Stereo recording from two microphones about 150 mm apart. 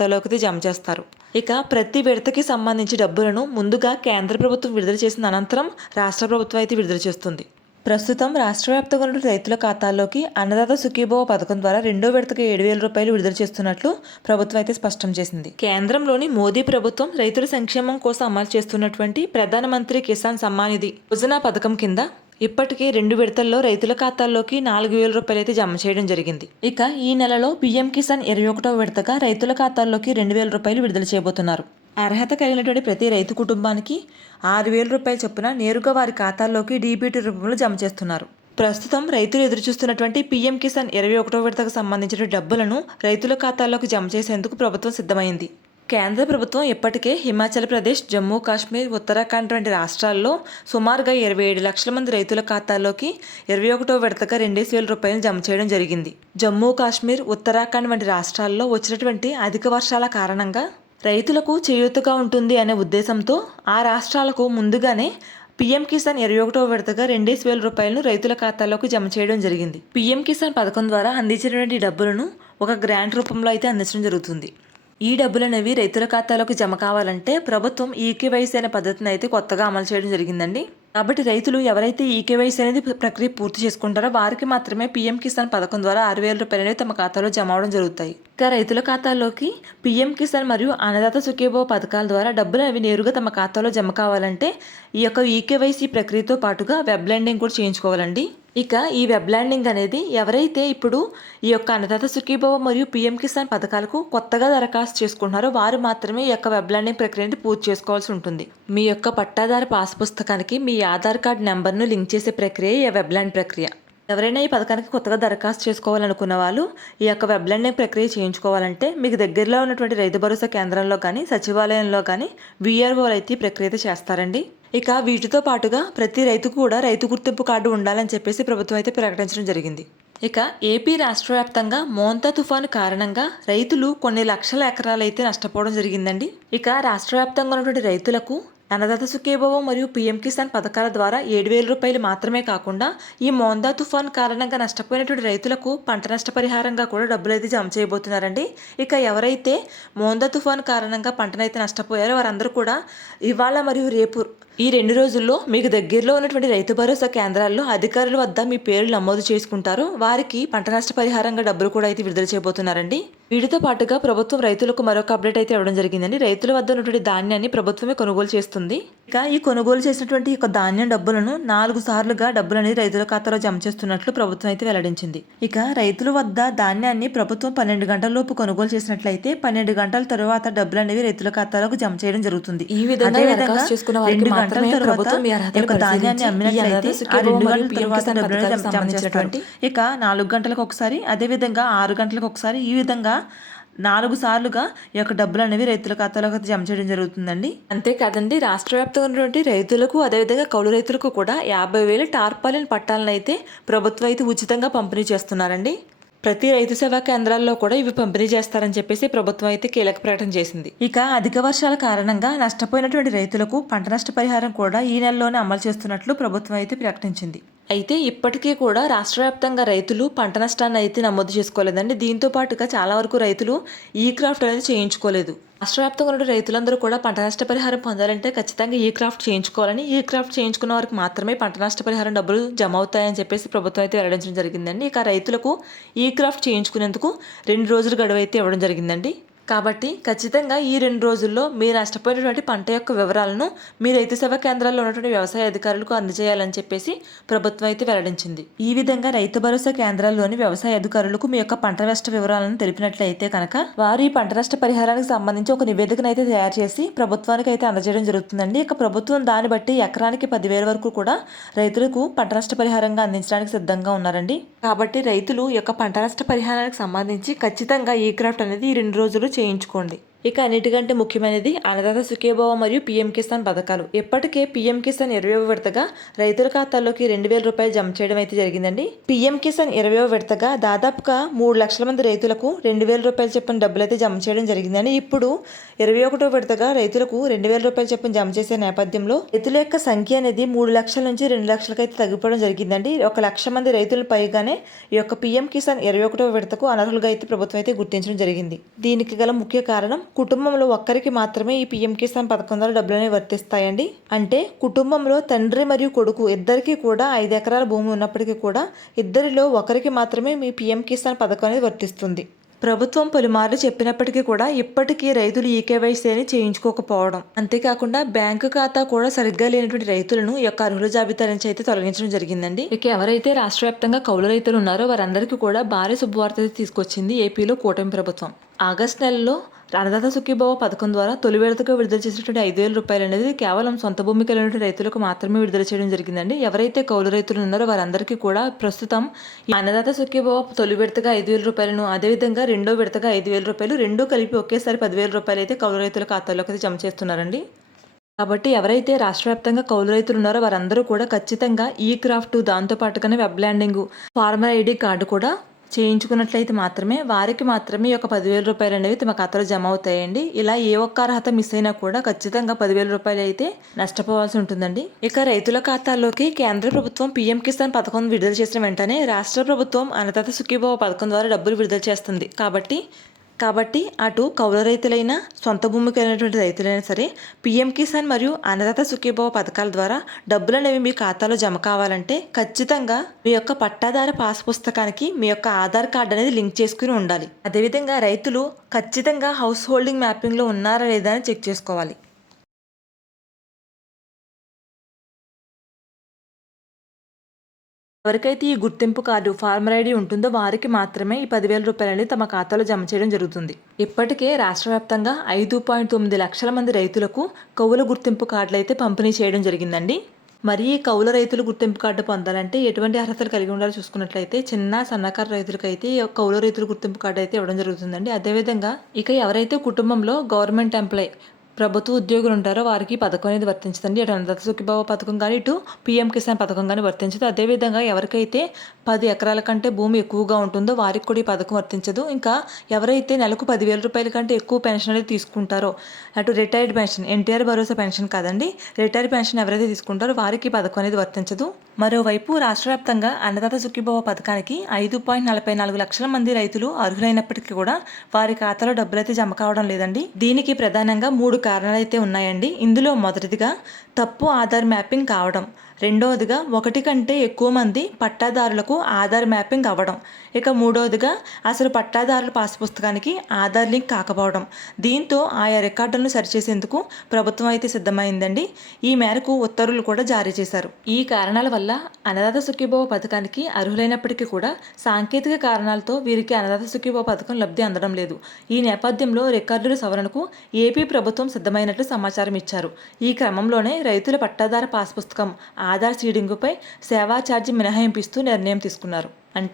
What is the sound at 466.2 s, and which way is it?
Speech, 20° left (ahead or behind).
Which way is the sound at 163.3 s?
25° left (ahead or behind).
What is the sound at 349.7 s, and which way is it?
Speech, 30° left (ahead or behind).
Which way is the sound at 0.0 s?
35° left (ahead or behind).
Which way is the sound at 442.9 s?
15° left (ahead or behind).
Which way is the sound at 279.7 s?
25° left (ahead or behind).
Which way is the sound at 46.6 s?
20° left (ahead or behind).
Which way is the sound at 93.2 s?
25° left (ahead or behind).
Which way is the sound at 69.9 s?
25° left (ahead or behind).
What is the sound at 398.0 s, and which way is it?
A woman's voice, 20° left (ahead or behind).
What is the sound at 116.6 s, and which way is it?
Speech, 20° left (ahead or behind).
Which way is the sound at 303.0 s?
25° left (ahead or behind).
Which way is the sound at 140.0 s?
20° left (ahead or behind).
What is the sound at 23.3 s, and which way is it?
Speech, 30° left (ahead or behind).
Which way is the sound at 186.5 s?
25° left (ahead or behind).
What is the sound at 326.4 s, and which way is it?
A woman's voice, 30° left (ahead or behind).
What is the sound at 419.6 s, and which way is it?
Speech, 25° left (ahead or behind).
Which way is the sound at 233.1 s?
30° left (ahead or behind).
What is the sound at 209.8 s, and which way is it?
A woman's voice, 30° left (ahead or behind).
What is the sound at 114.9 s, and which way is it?
Speech, 15° left (ahead or behind).